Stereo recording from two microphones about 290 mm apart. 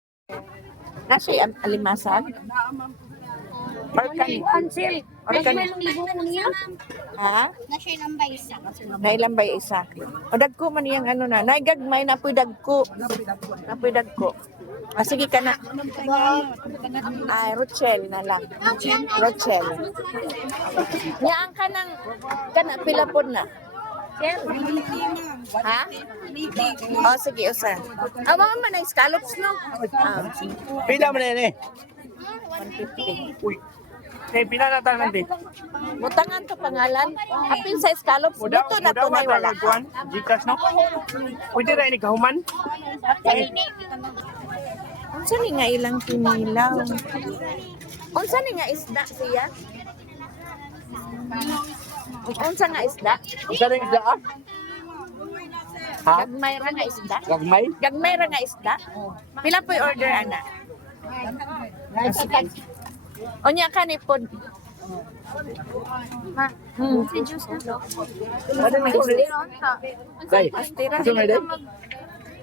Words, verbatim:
Nasa yung alimasag? Or cancel? Or cancel? Ha? Nasa ilang ba isa? Na ilang ba isa? O dagko man yung ano na. Naigagmay na po'y dagko. Na po'y dagko. Ah, sige ka na. Ay, Rochelle na lang. Rochelle. Nyaan ka ng kana pilapod na. Ha? Oh, sige, usan. Ah, mga man na scallops, no? Ah. Pila mo na yun eh? one fifty. Uy. Eh, pila na tayo nanti? Butangan to pangalan. Apil sa scallops. Buto na to na wala. Gcash, no? Pwede rin ikahuman? Unsa ni nga ilang kinilaw? Unsa ni nga isda siya? Unsa nga isda? Unsa nga isda? Ha? Gagmay ra nga isda? Gagmay? Gagmay ra nga isda? Pila po yung order, ana? Onya ka ni pod. Ha? Hmm. Si juice na to. Ano na ko? Astira. Astira.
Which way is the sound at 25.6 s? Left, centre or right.
Centre.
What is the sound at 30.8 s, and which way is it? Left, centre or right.
A man's voice, centre.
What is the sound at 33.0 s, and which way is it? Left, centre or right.
A child's voice, right.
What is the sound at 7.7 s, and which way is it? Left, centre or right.
Speech, right.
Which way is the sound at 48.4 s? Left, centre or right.
Centre.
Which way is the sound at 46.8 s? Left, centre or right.
Right.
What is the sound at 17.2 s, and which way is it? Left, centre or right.
Speech, centre.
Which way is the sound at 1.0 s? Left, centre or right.
Centre.